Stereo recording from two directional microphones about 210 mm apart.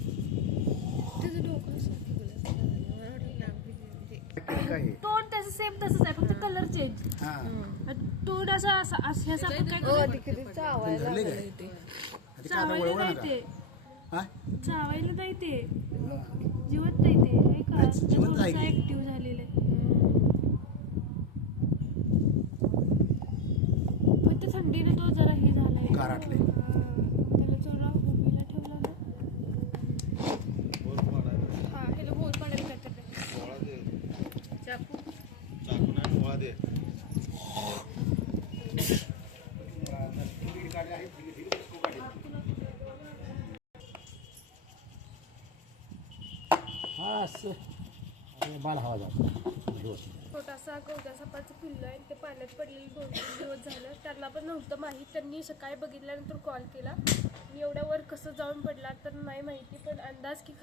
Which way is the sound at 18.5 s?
35° right (ahead or behind).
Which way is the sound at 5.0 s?
15° right (ahead or behind).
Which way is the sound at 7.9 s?
20° right (ahead or behind).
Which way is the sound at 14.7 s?
30° right (ahead or behind).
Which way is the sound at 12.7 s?
30° right (ahead or behind).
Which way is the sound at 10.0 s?
40° right (ahead or behind).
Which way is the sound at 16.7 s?
35° right (ahead or behind).